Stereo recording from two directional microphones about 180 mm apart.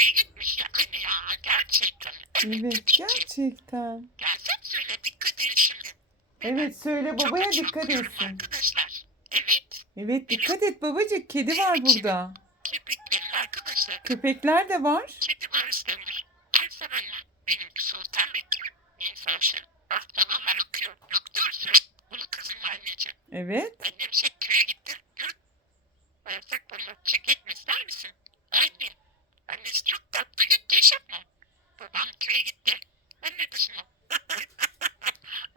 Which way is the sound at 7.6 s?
50° right (ahead or behind).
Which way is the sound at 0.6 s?
50° right (ahead or behind).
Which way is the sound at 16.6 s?
50° right (ahead or behind).